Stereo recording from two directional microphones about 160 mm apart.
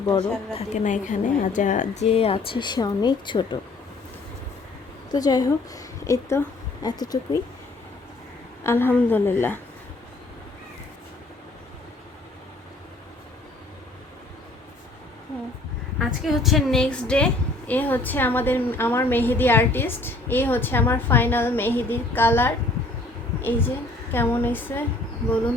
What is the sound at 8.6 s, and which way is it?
A woman's voice, 15° left (ahead or behind).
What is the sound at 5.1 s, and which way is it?
A woman's voice, 25° left (ahead or behind).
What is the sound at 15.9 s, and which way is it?
A woman's voice, centre (ahead or behind).